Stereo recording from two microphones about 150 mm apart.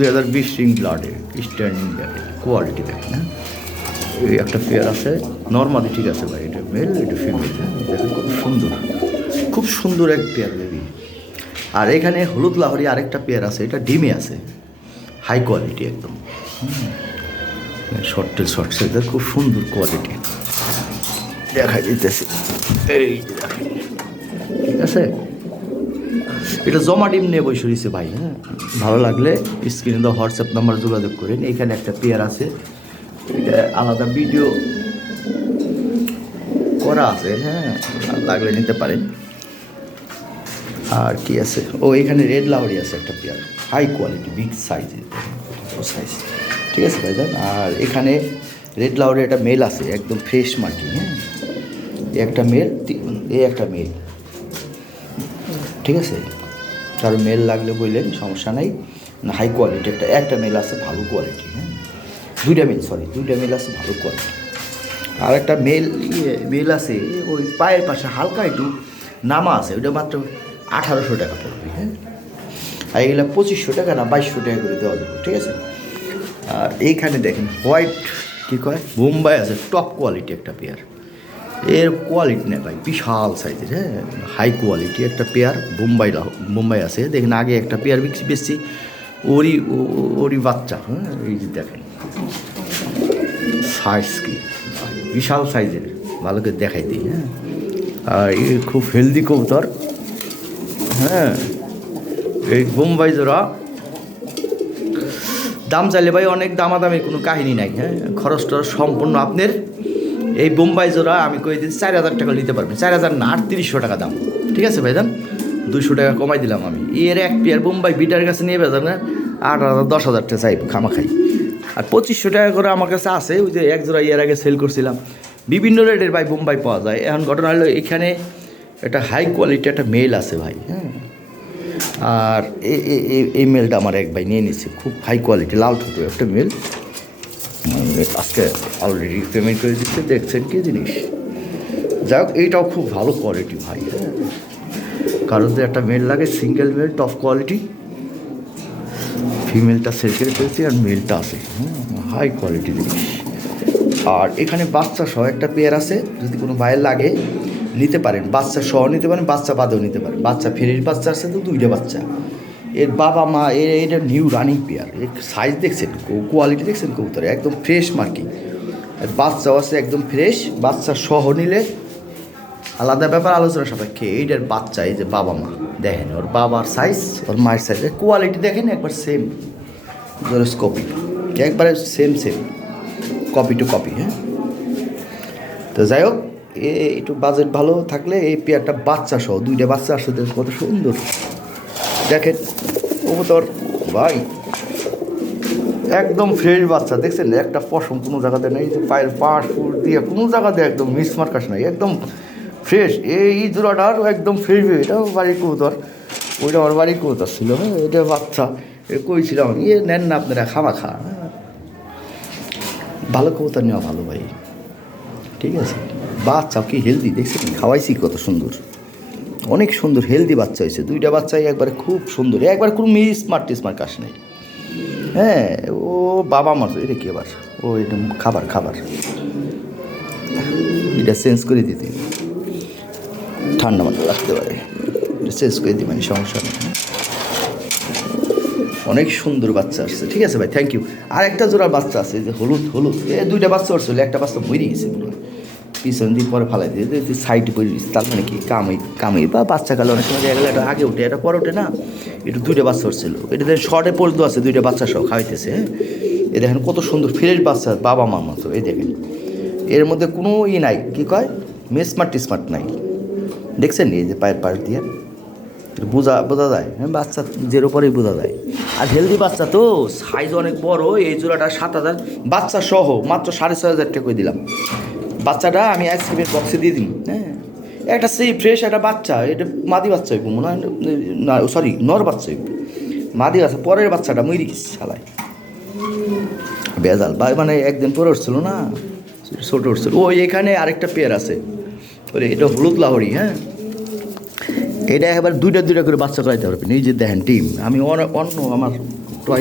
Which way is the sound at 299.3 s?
15° right (ahead or behind).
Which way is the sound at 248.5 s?
Centre (ahead or behind).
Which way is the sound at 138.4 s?
15° left (ahead or behind).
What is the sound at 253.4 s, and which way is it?
A man's voice, 5° right (ahead or behind).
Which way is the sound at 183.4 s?
5° right (ahead or behind).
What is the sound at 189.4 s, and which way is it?
Speech, 10° left (ahead or behind).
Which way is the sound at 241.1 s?
20° left (ahead or behind).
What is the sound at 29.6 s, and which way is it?
Speech, centre (ahead or behind).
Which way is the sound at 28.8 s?
15° left (ahead or behind).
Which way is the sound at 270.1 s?
5° right (ahead or behind).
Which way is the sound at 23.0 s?
Centre (ahead or behind).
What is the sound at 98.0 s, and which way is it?
Speech, 5° left (ahead or behind).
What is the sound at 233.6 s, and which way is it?
Speech, 35° left (ahead or behind).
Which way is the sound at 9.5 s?
Centre (ahead or behind).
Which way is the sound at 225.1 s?
5° left (ahead or behind).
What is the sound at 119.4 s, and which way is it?
Speech, 10° left (ahead or behind).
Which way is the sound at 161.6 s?
Centre (ahead or behind).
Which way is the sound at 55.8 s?
Centre (ahead or behind).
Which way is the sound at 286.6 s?
5° right (ahead or behind).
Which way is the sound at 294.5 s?
25° left (ahead or behind).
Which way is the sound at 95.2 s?
10° right (ahead or behind).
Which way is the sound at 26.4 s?
Centre (ahead or behind).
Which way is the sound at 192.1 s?
Centre (ahead or behind).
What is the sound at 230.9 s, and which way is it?
Speech, 15° left (ahead or behind).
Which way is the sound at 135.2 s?
15° left (ahead or behind).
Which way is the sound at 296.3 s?
20° left (ahead or behind).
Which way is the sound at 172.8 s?
5° left (ahead or behind).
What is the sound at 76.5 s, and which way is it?
Speech, 10° left (ahead or behind).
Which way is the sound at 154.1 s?
5° right (ahead or behind).